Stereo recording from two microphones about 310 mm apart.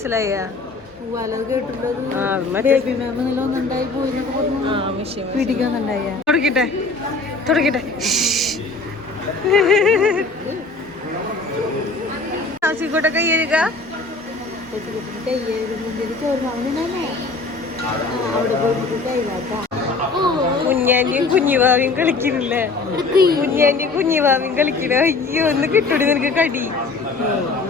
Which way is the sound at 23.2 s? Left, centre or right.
Right.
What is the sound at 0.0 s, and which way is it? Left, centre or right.
Speech, centre.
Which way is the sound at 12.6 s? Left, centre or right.
Centre.